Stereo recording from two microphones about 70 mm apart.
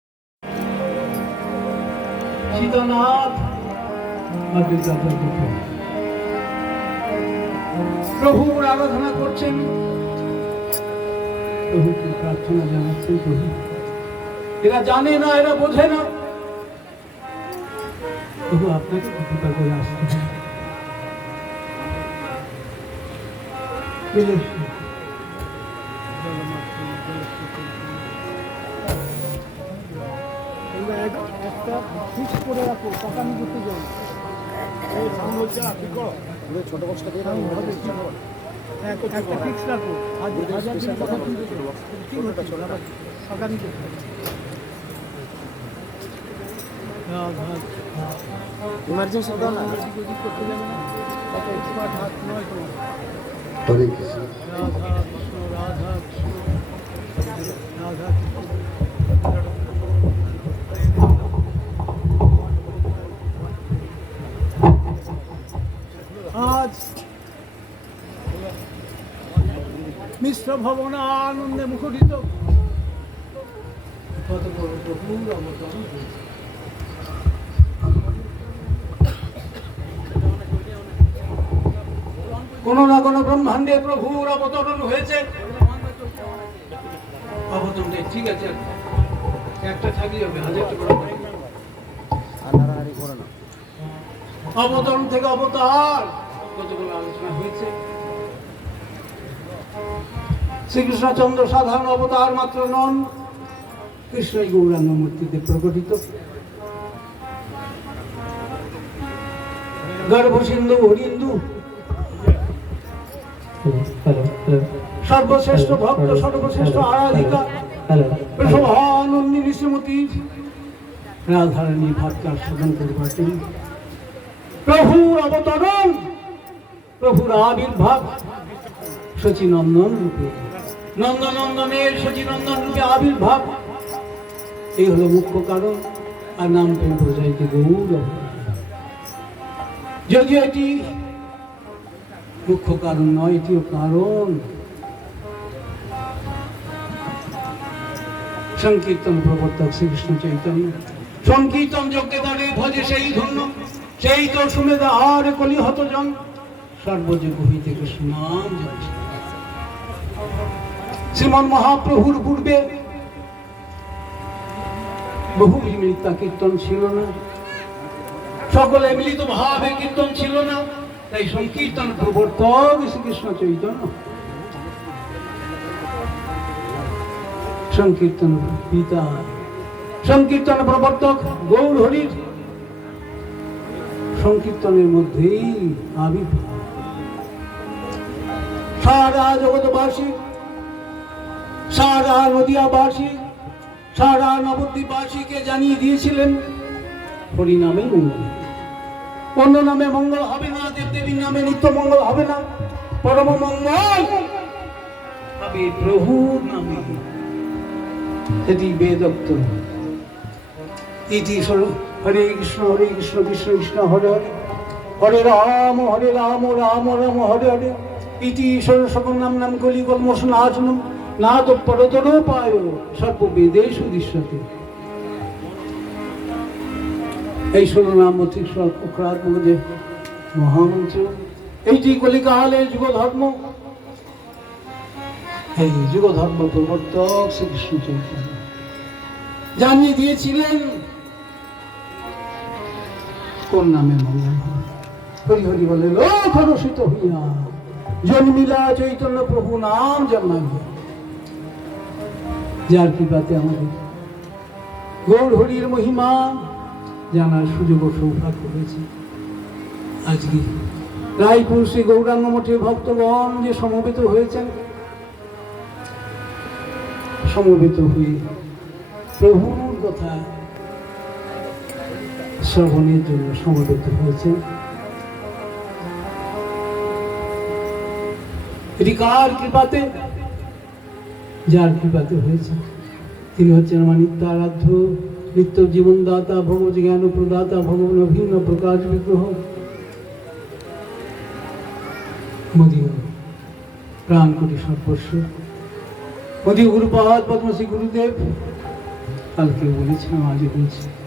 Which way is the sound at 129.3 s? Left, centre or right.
Right.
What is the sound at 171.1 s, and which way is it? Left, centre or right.
A man's voice, centre.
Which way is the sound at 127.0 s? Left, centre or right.
Right.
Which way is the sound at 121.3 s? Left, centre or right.
Right.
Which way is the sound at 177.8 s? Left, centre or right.
Centre.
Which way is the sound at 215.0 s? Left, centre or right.
Right.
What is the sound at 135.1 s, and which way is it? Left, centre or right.
Speech, centre.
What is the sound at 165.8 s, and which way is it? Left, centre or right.
Speech, centre.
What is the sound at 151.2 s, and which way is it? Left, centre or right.
A man's voice, right.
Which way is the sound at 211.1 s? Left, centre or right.
Centre.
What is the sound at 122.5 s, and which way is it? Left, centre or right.
Speech, centre.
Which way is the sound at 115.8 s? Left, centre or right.
Right.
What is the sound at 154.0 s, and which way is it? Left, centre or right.
A man's voice, right.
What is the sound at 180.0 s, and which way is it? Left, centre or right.
A man's voice, centre.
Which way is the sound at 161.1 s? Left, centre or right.
Right.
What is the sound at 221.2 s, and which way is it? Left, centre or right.
A man's voice, centre.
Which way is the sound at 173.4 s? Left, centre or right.
Centre.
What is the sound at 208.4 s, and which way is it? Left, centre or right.
Speech, centre.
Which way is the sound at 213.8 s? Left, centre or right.
Right.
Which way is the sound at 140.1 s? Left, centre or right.
Centre.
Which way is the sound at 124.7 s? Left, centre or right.
Right.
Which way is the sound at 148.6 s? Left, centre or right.
Right.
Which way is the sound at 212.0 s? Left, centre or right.
Right.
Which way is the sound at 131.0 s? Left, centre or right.
Right.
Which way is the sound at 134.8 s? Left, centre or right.
Right.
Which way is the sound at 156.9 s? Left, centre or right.
Centre.